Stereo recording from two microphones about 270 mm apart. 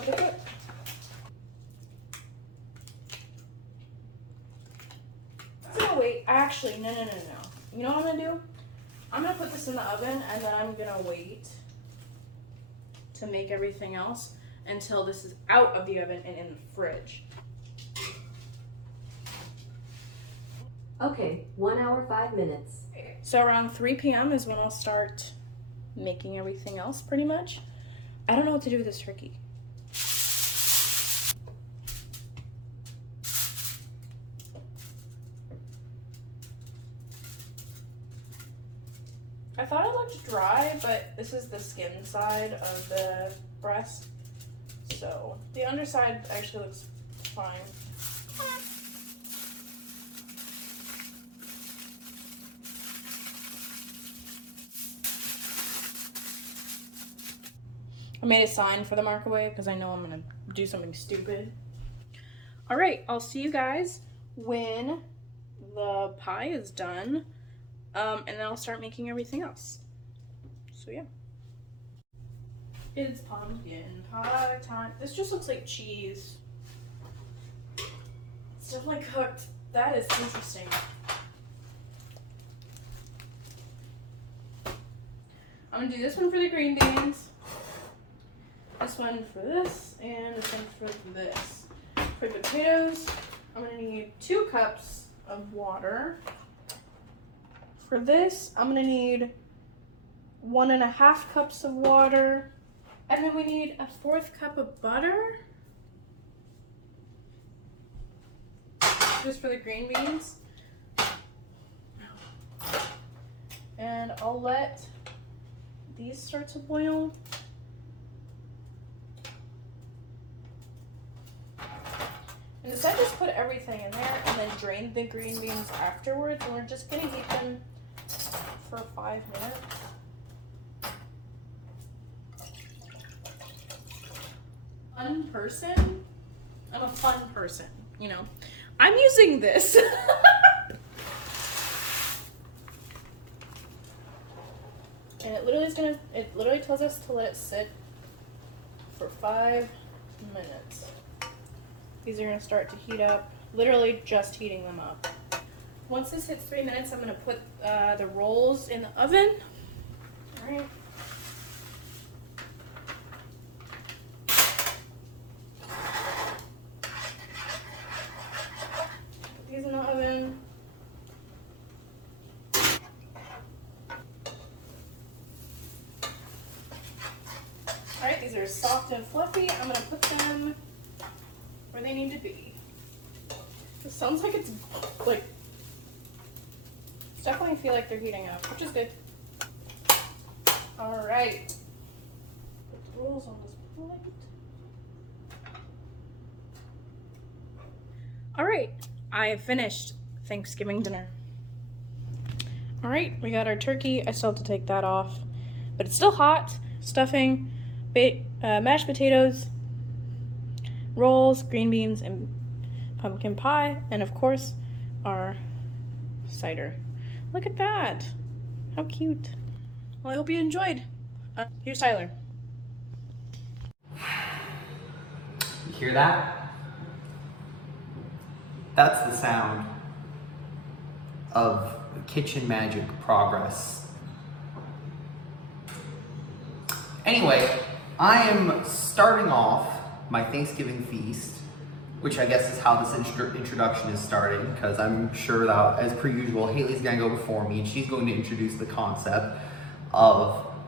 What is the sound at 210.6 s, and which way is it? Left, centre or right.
A woman's voice, centre.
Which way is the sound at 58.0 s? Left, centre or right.
Centre.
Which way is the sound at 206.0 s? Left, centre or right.
Centre.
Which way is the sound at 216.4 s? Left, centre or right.
Centre.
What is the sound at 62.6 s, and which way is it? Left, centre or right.
Speech, centre.